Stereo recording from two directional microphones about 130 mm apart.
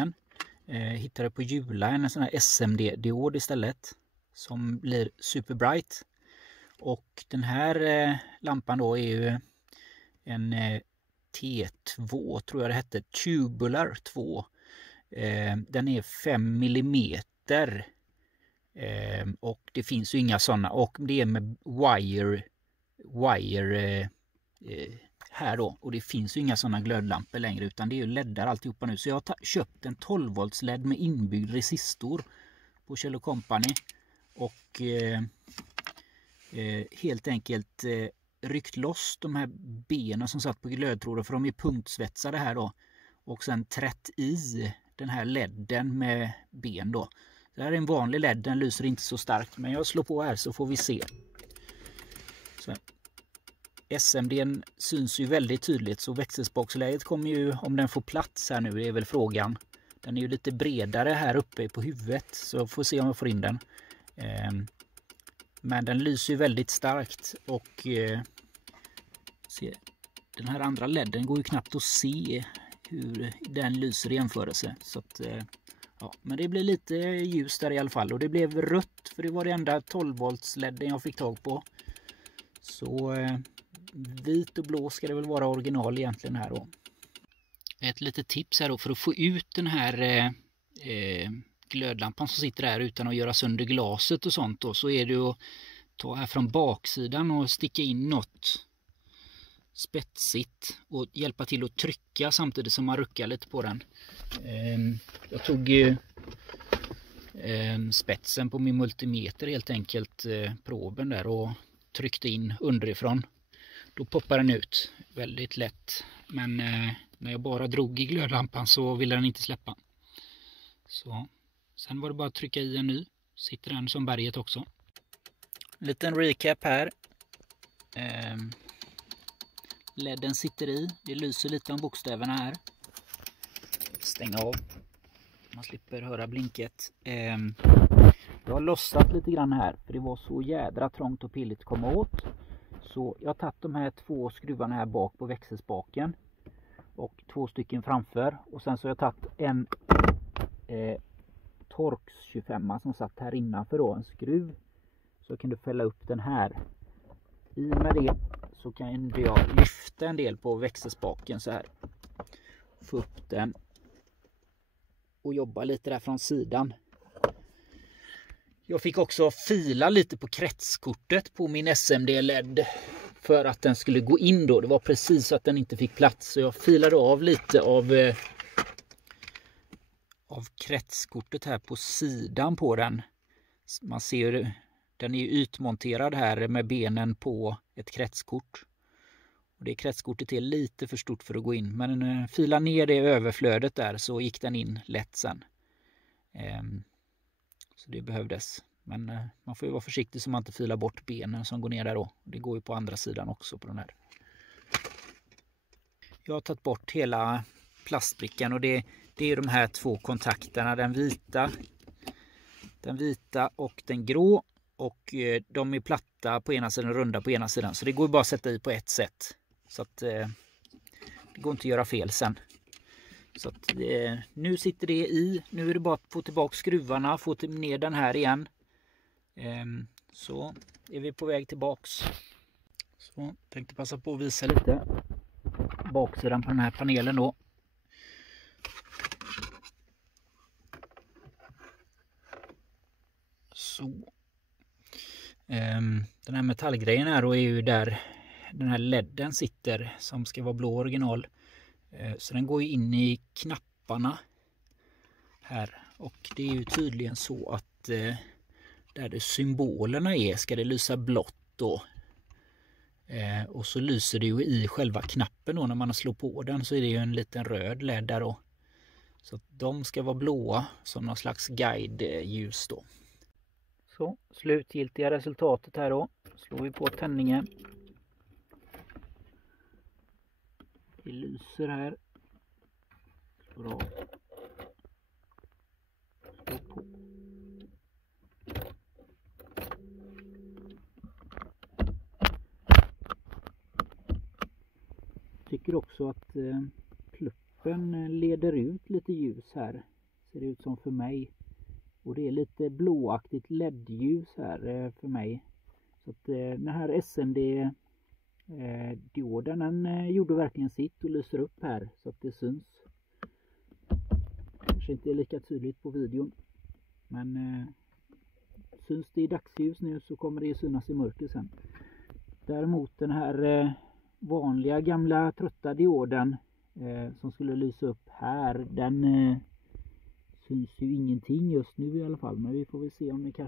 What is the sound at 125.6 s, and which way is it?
Speech, 5° left (ahead or behind).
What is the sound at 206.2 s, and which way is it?
Speech, 10° right (ahead or behind).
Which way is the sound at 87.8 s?
10° right (ahead or behind).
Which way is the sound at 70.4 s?
25° right (ahead or behind).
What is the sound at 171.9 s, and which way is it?
Speech, 45° right (ahead or behind).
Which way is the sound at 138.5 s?
Centre (ahead or behind).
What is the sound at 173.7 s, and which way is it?
Speech, 90° right.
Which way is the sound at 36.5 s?
10° right (ahead or behind).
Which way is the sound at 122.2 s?
5° right (ahead or behind).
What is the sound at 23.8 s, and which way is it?
Clicking, centre (ahead or behind).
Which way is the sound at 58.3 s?
10° left (ahead or behind).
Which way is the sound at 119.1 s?
5° right (ahead or behind).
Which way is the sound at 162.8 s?
25° right (ahead or behind).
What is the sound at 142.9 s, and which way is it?
Speech, 5° left (ahead or behind).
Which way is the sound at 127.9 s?
Centre (ahead or behind).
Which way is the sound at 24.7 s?
Centre (ahead or behind).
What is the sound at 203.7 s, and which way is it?
Speech, 10° right (ahead or behind).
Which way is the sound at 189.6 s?
5° left (ahead or behind).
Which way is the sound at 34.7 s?
15° right (ahead or behind).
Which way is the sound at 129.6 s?
Centre (ahead or behind).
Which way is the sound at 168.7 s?
30° right (ahead or behind).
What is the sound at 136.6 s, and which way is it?
Speech, 5° right (ahead or behind).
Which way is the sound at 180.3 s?
5° right (ahead or behind).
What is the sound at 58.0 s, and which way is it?
Speech, 30° right (ahead or behind).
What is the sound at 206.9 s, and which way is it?
Speech, 5° left (ahead or behind).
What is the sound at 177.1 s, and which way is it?
Speech, 90° right.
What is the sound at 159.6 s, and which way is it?
Speech, 20° right (ahead or behind).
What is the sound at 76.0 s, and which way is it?
Speech, 5° right (ahead or behind).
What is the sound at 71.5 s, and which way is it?
Speech, 20° right (ahead or behind).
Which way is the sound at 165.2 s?
15° right (ahead or behind).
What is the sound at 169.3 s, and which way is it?
Speech, 5° right (ahead or behind).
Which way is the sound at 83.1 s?
15° right (ahead or behind).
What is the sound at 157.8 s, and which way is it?
Speech, 20° left (ahead or behind).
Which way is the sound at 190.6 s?
5° left (ahead or behind).